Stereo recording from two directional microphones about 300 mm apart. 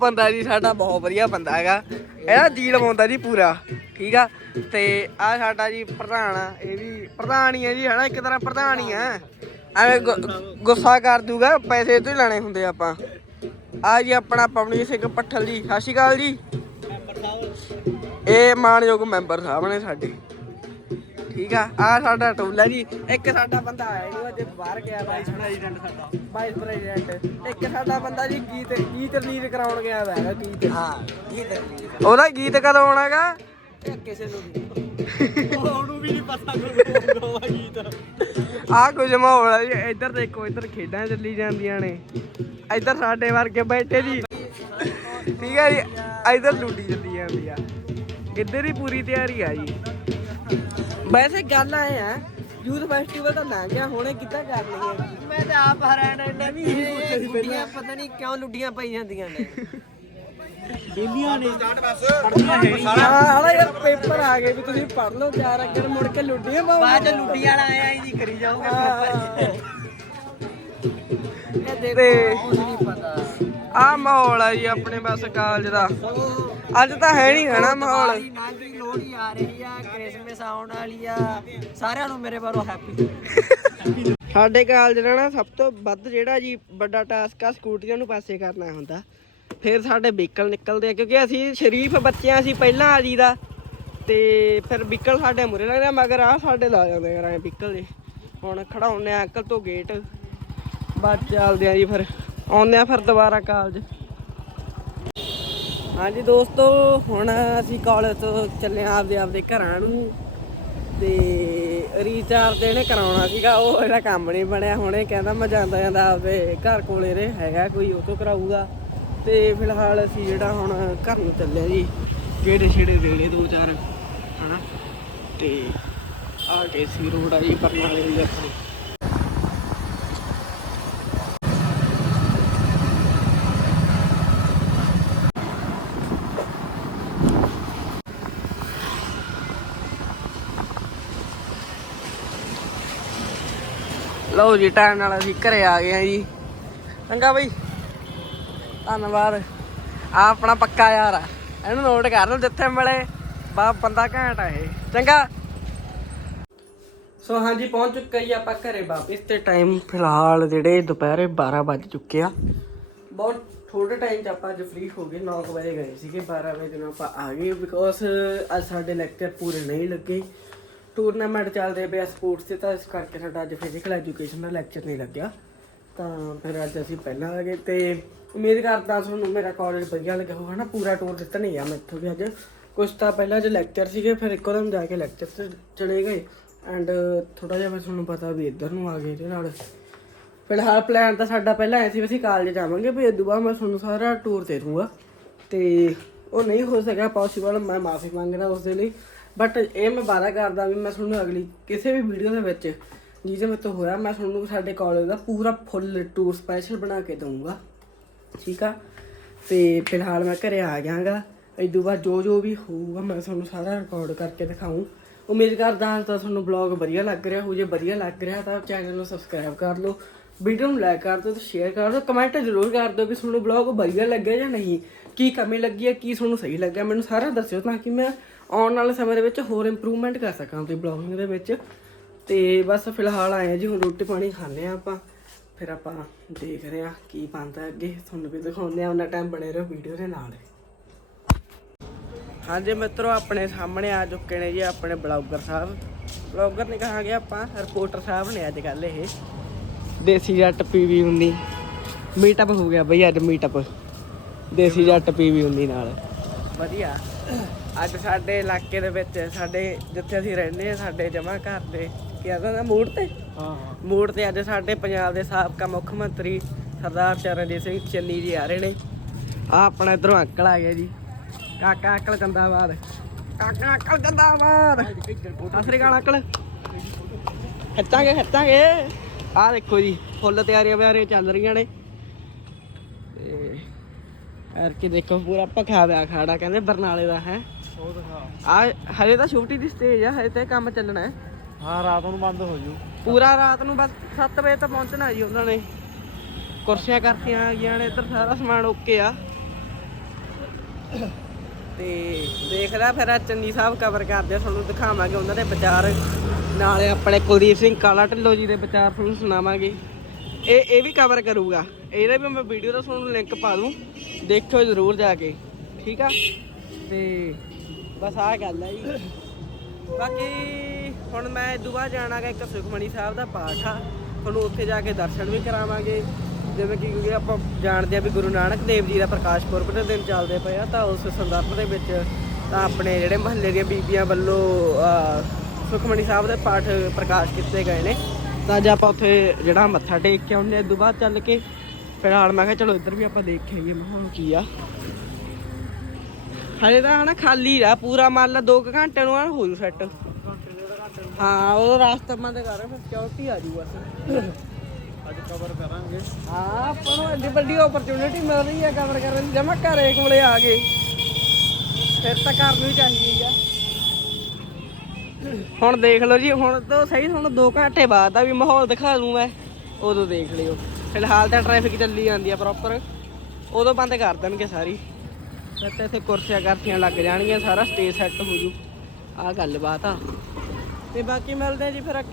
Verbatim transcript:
ਬੰਦਾ ਜੀ ਸਾਡਾ ਬਹੁਤ ਵਧੀਆ ਬੰਦਾ ਹੈਗਾ, ਇਹਦਾ ਜੀ ਲਵਾਉਂਦਾ ਜੀ ਪੂਰਾ, ਠੀਕ ਆ। ਤੇ ਆ ਸਾਡਾ ਜੀ ਪ੍ਰਧਾਨ ਆ, ਇਹ ਵੀ ਪ੍ਰਧਾਨ ਹੀ ਹੈ ਜੀ, ਹਨਾ, ਇੱਕ ਤਰ੍ਹਾਂ ਪ੍ਰਧਾਨ ਹੀ ਆ। ਐਵੇਂ ਗੁੱਸਾ ਕਰ ਦੂਗਾ, ਪੈਸੇ ਤੋਂ ਹੀ ਲੈਣੇ ਹੁੰਦੇ ਆਪਾਂ। ਆ ਜੀ ਆਪਣਾ ਪਵਨਜੀਤ ਸਿੰਘ ਪੱਠਲ ਜੀ, ਸਤਿ ਸ਼੍ਰੀ ਅਕਾਲ ਜੀ। ਇਹ ਮਾਣਯੋਗ ਮੈਂਬਰ ਸਾਹਿਬ ਨੇ ਸਾਡੇ, ਠੀਕ ਆ। ਆ ਸਾਡਾ ਟੋਲਾ ਜੀ, ਇੱਕ ਸਾਡਾ ਬੰਦਾ ਆਇਆ ਜੀ ਅੱਜ ਬਾਹਰ ਗਿਆ, ਵਾਈਸ ਪ੍ਰੈਜ਼ੀਡੈਂਟ ਸਾਡਾ, ਵਾਈਸ ਪ੍ਰੈਜ਼ੀਡੈਂਟ। ਇੱਕ ਸਾਡਾ ਬੰਦਾ ਜੀ ਗੀਤ ਗੀਤ ਰਿਲੀਜ਼ ਕਰਾਉਣ ਗਿਆ ਹੈਗਾ, ਗੀਤ, ਹਾਂ ਗੀਤ। ਉਹਦਾ ਗੀਤ ਕਦੋਂ ਆਉਣਾ ਗਾ ਕਿਸੇ ਨੂੰ ਉਹਨੂੰ ਵੀ ਨਹੀਂ ਪਤਾ ਗੀਤ। ਆਹ ਕੁਝ ਮਾਹੌਲ ਹੈ ਜੀ। ਇੱਧਰ ਦੇਖੋ, ਇੱਧਰ ਖੇਡਾਂ ਚੱਲੀ ਜਾਂਦੀਆਂ ਨੇ, ਇੱਧਰ ਸਾਡੇ ਵਰਗੇ ਬੈਠੇ ਜੀ, ਠੀਕ ਹੈ ਜੀ। ਇੱਧਰ ਲੂਟੀ ਚੱਲੀ ਜਾਂਦੀ ਆ, ਇੱਧਰ ਹੀ ਪੂਰੀ ਤਿਆਰੀ ਆ ਜੀ। ਵੈਸੇ ਗੱਲ ਆਏ ਆ, ਯੂਥ ਫੈਸਟੀਵਲ ਤਾਂ ਲੰਘ ਗਿਆ, ਹੁਣੇ ਕਿੱਦਾਂ ਕਰ ਲਈਏ? ਮੈਂ ਤਾਂ ਆਪ ਹੈਰਾਨ ਇਹਨਾਂ ਵੀ ਲੁੱਡੀਆਂ ਪਤਾ ਨਹੀਂ ਕਿਉਂ ਲੁੱਡੀਆਂ ਪਈ ਜਾਂਦੀਆਂ ਨੇ, ਬੇਲੀਆਂ ਨੇ ਪੜ੍ਹਦੀਆਂ ਹੈ ਨਹੀਂ। ਹਾਂ ਯਾਰ ਪੇਪਰ ਆ ਗਏ ਵੀ ਤੁਸੀਂ ਪੜ੍ਹ ਲਓ ਚਾਰ ਅੱਗੇ, ਮੁੜ ਕੇ ਲੁੱਡੀਆਂ ਬਾਅਦ ਚ ਲੁੱਡੀ ਵਾਲਾ ਆਇਆ ਹੀ ਨਹੀਂ ਕਰੀ ਜਾਊਗਾ। ਇਹ ਦੇਖੋ ਕੁਝ ਨਹੀਂ ਪਤਾ, ਆਹ ਮਾਹੌਲ ਆ ਜੀ ਆਪਣੇ ਬਸ ਕਾਲਜ ਦਾ। ਅੱਜ ਤਾਂ ਹੈ ਨਹੀਂ ਹਨਾ ਮਾਹੌਲ। ਲੋਹੜੀ ਆ ਰਹੀ ਆ, ਕ੍ਰਿਸਮਸ ਆਉਣ ਵਾਲੀ ਆ, ਸਾਰਿਆਂ ਨੂੰ ਮੇਰੇ ਵੱਲੋਂ ਹੈਪੀ। ਸਾਡੇ ਕਾਲਜ ਦਾ ਨਾ ਸਭ ਤੋਂ ਵੱਧ ਜਿਹੜਾ ਜੀ ਵੱਡਾ ਟਾਸਕ ਆ, ਸਕੂਟਰੀਆਂ ਨੂੰ ਪਾਸੇ ਕਰਨਾ ਹੁੰਦਾ, ਫਿਰ ਸਾਡੇ ਵਹੀਕਲ ਨਿਕਲਦੇ ਆ, ਕਿਉਂਕਿ ਅਸੀਂ ਸ਼ਰੀਫ ਬੱਚੇ ਅਸੀਂ ਪਹਿਲਾਂ ਆ ਜੀ ਦਾ, ਤੇ ਫਿਰ ਵਹੀਕਲ ਸਾਡੇ ਮੂਹਰੇ ਲੱਗਦੇ, ਮਗਰ ਆ ਸਾਡੇ ਲਾ ਜਾਂਦੇ ਯਾਰ ਵਹੀਕਲ ਦੇ। ਹੁਣ ਖੜਾਉਂਦੇ ਆ ਅੰਕਲ ਤੋਂ ਗੇਟ, ਬਾਅਦ ਚੱਲਦੇ ਆ ਜੀ, ਫਿਰ ਆਉਂਦੇ ਆ ਫਿਰ ਦੁਬਾਰਾ ਕਾਲਜ। ਹਾਂਜੀ ਦੋਸਤੋ, ਹੁਣ ਅਸੀਂ ਕਾਲਜ ਤੋਂ ਚੱਲੇ ਆ ਆਪਦੇ ਆਪਦੇ ਘਰਾਂ ਨੂੰ, ਤੇ ਰੀਚਾਰਜ ਇਹਨੇ ਕਰਾਉਣਾ ਸੀਗਾ, ਉਹ ਇਹਦਾ ਕੰਮ ਨਹੀਂ ਬਣਿਆ। ਹੁਣੇ ਕਹਿੰਦਾ ਮੈਂ ਜਾਂਦਾ ਜਾਂਦਾ ਆਪਦੇ ਘਰ ਕੋਲ ਇਹਦੇ ਹੈਗਾ ਕੋਈ, ਉਹ ਤੋਂ ਕਰਾਊਗਾ। ਤੇ ਫਿਲਹਾਲ ਅਸੀਂ ਜਿਹੜਾ ਹੁਣ ਘਰ ਨੂੰ ਚੱਲੇ ਜੀ, ਗੇੜੇ ਛੇੜੇ ਦੇਣੇ ਦੋ ਚਾਰ ਹਨਾ। ਤੇ ਆਹ ਕੇਸੀ ਰੋਡ ਆ ਜੀ ਬਰਨਾਲੇ ਦੀ ਆਪਣੀ। ਲਓ ਜੀ ਟਾਈਮ ਨਾਲ ਅਸੀਂ ਘਰੇ ਆ ਗਏ ਆ ਜੀ। ਚੰਗਾ ਬਈ, ਧੰਨਵਾਦ। ਆ ਆਪਣਾ ਪੱਕਾ ਯਾਰ ਆ, ਇਹਨੂੰ ਨੋਟ ਕਰ ਲਓ, ਜਿੱਥੇ ਮਿਲੇ ਬਾ ਬੰਦਾ ਘੈਂਟ ਆ ਇਹ। ਚੰਗਾ। ਸੋ ਹਾਂਜੀ ਪਹੁੰਚ ਚੁੱਕੇ ਜੀ ਆਪਾਂ ਘਰੇ ਵਾਪਿਸ, ਤੇ ਟਾਈਮ ਫਿਲਹਾਲ ਜਿਹੜੇ ਦੁਪਹਿਰੇ ਬਾਰਾਂ ਵੱਜ ਚੁੱਕੇ ਆ। ਬਹੁਤ ਥੋੜੇ ਟਾਈਮ 'ਚ ਆਪਾਂ ਅੱਜ ਫ੍ਰੀ ਹੋ ਗਏ, ਨੌ ਕੁ ਵਜੇ ਗਏ ਸੀਗੇ, ਬਾਰਾਂ ਵਜੇ ਨੂੰ ਆਪਾਂ ਆ ਗਏ, ਬਿਕੋਜ਼ ਅੱਜ ਸਾਡੇ ਲੈਕਚਰ ਪੂਰੇ ਨਹੀਂ ਲੱਗੇ। ਟੂਰਨਾਮੈਂਟ ਚੱਲਦੇ ਪਿਆ ਸਪੋਰਟਸ 'ਤੇ, ਤਾਂ ਇਸ ਕਰਕੇ ਸਾਡਾ ਅੱਜ ਫਿਜ਼ੀਕਲ ਐਜੂਕੇਸ਼ਨ ਦਾ ਲੈਕਚਰ ਨਹੀਂ ਲੱਗਿਆ, ਤਾਂ ਫਿਰ ਅੱਜ ਅਸੀਂ ਪਹਿਲਾਂ ਆ ਗਏ। ਅਤੇ ਉਮੀਦ ਕਰਦਾ ਤੁਹਾਨੂੰ ਮੇਰਾ ਕਾਲਜ ਵਧੀਆ ਲੱਗਿਆ ਹੋਊਗਾ ਨਾ। ਪੂਰਾ ਟੂਰ ਦਿੱਤਾ ਨਹੀਂ ਆ ਮੈਥੋਂ ਵੀ ਅੱਜ, ਕੁਛ ਤਾਂ ਪਹਿਲਾਂ ਅੱਜ ਲੈਕਚਰ ਸੀਗੇ, ਫਿਰ ਇੱਕੋ ਦਮ ਜਾ ਕੇ ਲੈਕਚਰ 'ਚ ਚਲੇ ਗਏ, ਐਂਡ ਥੋੜ੍ਹਾ ਜਿਹਾ ਫਿਰ ਤੁਹਾਨੂੰ ਪਤਾ ਵੀ ਇੱਧਰ ਨੂੰ ਆ ਗਏ ਇਹਦੇ ਨਾਲ। ਫਿਲਹਾਲ ਪਲਾਨ ਤਾਂ ਸਾਡਾ ਪਹਿਲਾਂ ਐਂ ਸੀ ਵੀ ਅਸੀਂ ਕਾਲਜ ਜਾਵਾਂਗੇ, ਵੀ ਇਹ ਤੋਂ ਬਾਅਦ ਮੈਂ ਤੁਹਾਨੂੰ ਸਾਰਾ ਟੂਰ ਦੇ ਦੂੰਗਾ, ਅਤੇ ਉਹ ਨਹੀਂ ਹੋ ਸਕਿਆ ਪੋਸੀਬਲ, ਮੈਂ ਮਾਫੀ ਮੰਗਦਾ ਉਸ ਦੇ ਲਈ। ਬਟ ਇਹ ਮੈਂ ਵਾਅਦਾ ਕਰਦਾ ਵੀ ਮੈਂ ਤੁਹਾਨੂੰ ਅਗਲੀ ਕਿਸੇ ਵੀ ਵੀਡੀਓ ਦੇ ਵਿੱਚ ਜਿਹਦੇ ਮੇਰੇ ਤੋਂ ਹੋਇਆ, ਮੈਂ ਤੁਹਾਨੂੰ ਸਾਡੇ ਕਾਲਜ ਦਾ ਪੂਰਾ ਫੁੱਲ ਟੂਰ ਸਪੈਸ਼ਲ ਬਣਾ ਕੇ ਦਊਂਗਾ। ठीक आ। तो फिलहाल मैं घरे आ गया गा। इदू बाद जो जो भी होगा मैं तुहानूं सारा रिकॉर्ड करके दिखाऊँ। उम्मीद करदा तो तुहानूं ब्लॉग वधिया लग रहा हो। जे वधिया लग रहा तो चैनल नूं सबसक्राइब कर लो, वीडियो नूं लाइक कर दो, तो शेयर कर दो, कमेंट जरूर कर दो भी तुहानूं ब्लॉग वधिया लग्गिया जां नहीं, की कमी लगी है, की तुहानूं सही लग्गिया, मैनूं सारा दस्सिओ ताकि मैं आने वाले समय दे विच होर इंप्रूवमेंट कर सकां अपनी ब्लॉगिंग दे विच। ते बस फिलहाल आए जी, हुण रोटी पानी खाने आपां, फिर आपां देख रहे हैं की बनदा अगे, तुहानूं भी दिखाउने उन्ना टाइम बने रहो वीडियो दे नाल। हाँ जी मित्रों, अपने सामने आ चुके हैं जी अपने ब्लॉगर साहब, ब्लॉगर नहीं कहा गया आप रिपोर्टर साहब ने अजकल ये देसी जट पीवी उन्नी मीटअप हो गया बई। अज मीटअप देसी जट पीवी उन्नी नाल वधिया। अज साडे इलाके दे विच साडे जिथे असीं रहिंदे आ साडे जमा घर दे कहदा मूड ते मूड ते अज साडे पंजाब दे साबका मुख मंत्री सरदार चरणजीत सिंह चन्नी जी आ रहे ने। आ अपना इधरों अंकल आ गया जी, काका अंकल जिंदाबाद, काका अंकल जिंदाबाद, सत श्री अकाल अंकल। खिच्चांगे खिच्चांगे। आ देखो जी फुल तैयारियां व्यारियां चल रही ने। ऐरकी देखो पूरा भखा पिया खाड़ा कहते बरनाले का है। आ हजे तो छुट्टी की स्टेज है, हजे तो काम चलना है। हाँ रात को बंद हो जू पूरा रात को, बस सत्त बजे तक पहुँचना जी उन्होंने। कुर्सियां करसियां आ गई ने, इधर सारा समान ओके आ। ते देख रहा फिर चन्नी साहब कवर करते थोड़ा दिखावांगे उन्होंने विचार, नाले अपने कुलदीप सिंह काला ढिल्लों जी के विचार थोड़ा सुनावांगे। ये ये भी कवर करूँगा, ये भी मैं वीडियो का थोड़ा लिंक पा दूँ, देखो जरूर जाके, ठीक है। तो बस आ गल है जी। बाकी हुण मैं इदू बाद जाना गा एक सुखमनी साहब का पाठ आ, थोड़ा उत्थे जाके दर्शन भी करावांगे। जिवें कि क्योंकि आप जानते हैं भी गुरु नानक देव जी का प्रकाश पुरब के दिन चलते पे आ, तो उस संदर्भ के विच तां अपने जिहड़े महल्ले दी बीबियां वल्लों सुखमनी साहब के पाठ प्रकाश किए गए हैं। तो अज आप उत्थे जिहड़ा मत्था टेक के आउंदे इदू बाद चल के फिलहाल मैं कहा चलो इधर भी आप देख आइए माहौल की आ। हजे तो है ना खाली रहा पूरा, मान ला दो घंटे में हो जू सैट। हाँ वो रास्ता बंद कर रहे, फिर सिक्योरिटी आ जू बस कवर करांगे। हाँ अपन एडी बड़ी अपॉर्चुनिटी मिल रही है कवर करने की, जमा घरे कोले आ गए फिर तो करनी चाहिए। हुण देख लो जी, हुण तो सही थोड़ा दो घंटे बाद भी माहौल दिखा दूँ मैं, उदों देख लियो। फिलहाल तो ट्रैफिक चली जाती है प्रॉपर, उदों बंद कर देंगे सारी, फिर तो इतने कुर्सियां करसियां लग जानियां, सारा स्टेज सैट हो जू। आ गल बात आ। तो बाकी मिलते हैं जी फिर।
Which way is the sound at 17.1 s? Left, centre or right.
Left.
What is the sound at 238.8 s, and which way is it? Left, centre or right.
Speech, centre.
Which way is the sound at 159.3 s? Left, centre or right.
Left.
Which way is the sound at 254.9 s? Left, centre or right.
Left.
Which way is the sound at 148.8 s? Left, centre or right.
Centre.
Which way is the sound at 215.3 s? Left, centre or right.
Centre.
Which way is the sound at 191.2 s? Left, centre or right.
Centre.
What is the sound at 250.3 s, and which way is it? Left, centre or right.
Speech, centre.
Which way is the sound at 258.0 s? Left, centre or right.
Centre.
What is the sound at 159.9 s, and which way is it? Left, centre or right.
Speech, centre.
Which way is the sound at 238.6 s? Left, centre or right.
Centre.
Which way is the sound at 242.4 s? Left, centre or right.
Centre.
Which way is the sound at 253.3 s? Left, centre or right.
Centre.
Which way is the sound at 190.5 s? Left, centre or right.
Centre.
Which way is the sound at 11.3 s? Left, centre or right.
Centre.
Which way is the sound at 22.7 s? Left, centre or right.
Left.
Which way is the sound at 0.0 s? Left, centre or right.
Centre.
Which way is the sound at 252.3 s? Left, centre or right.
Right.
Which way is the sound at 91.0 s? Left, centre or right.
Centre.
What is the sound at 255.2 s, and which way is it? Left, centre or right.
Speech, centre.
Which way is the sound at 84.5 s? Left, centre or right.
Centre.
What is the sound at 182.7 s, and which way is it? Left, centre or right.
Speech, centre.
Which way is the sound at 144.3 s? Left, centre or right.
Centre.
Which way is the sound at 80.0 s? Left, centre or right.
Centre.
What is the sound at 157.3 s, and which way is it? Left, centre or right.
Speech, centre.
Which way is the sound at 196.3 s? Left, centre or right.
Centre.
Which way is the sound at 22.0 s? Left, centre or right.
Centre.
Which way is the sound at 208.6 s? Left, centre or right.
Centre.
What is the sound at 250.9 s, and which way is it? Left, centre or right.
Speech, centre.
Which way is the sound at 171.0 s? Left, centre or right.
Centre.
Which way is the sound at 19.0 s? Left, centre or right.
Centre.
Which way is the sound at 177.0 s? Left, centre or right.
Centre.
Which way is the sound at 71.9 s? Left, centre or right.
Centre.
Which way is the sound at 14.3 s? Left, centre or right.
Centre.